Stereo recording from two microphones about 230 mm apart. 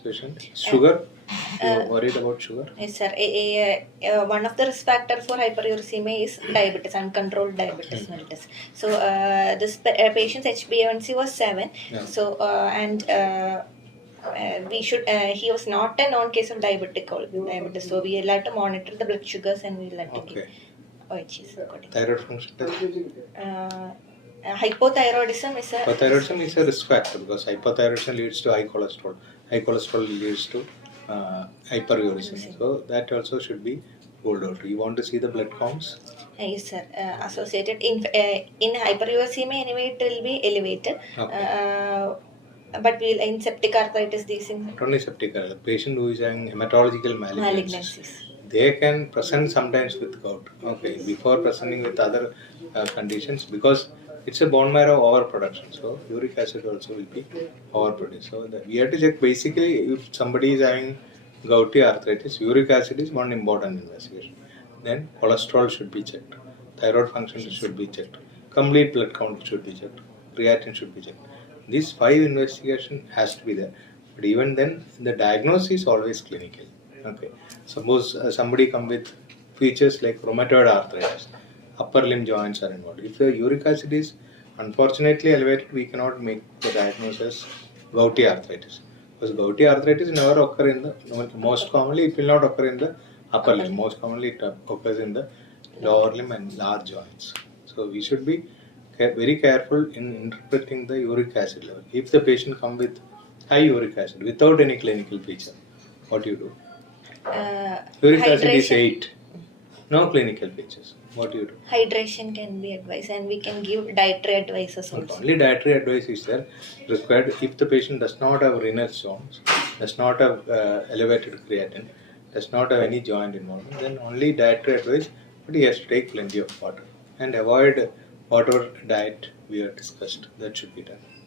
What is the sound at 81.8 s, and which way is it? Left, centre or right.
Speech, left.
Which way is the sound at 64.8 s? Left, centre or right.
Left.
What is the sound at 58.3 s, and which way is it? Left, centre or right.
Speech, left.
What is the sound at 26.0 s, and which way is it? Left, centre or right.
Speech, left.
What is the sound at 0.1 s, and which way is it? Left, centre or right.
Speech, left.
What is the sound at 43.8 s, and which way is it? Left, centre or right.
A woman's voice, right.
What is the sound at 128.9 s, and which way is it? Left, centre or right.
A man's voice, left.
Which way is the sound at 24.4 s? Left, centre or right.
Right.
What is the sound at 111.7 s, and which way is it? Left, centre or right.
A woman's voice, right.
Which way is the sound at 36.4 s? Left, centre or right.
Right.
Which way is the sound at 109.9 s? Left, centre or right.
Left.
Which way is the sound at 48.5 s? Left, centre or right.
Left.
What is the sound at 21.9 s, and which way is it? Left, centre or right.
Speech, left.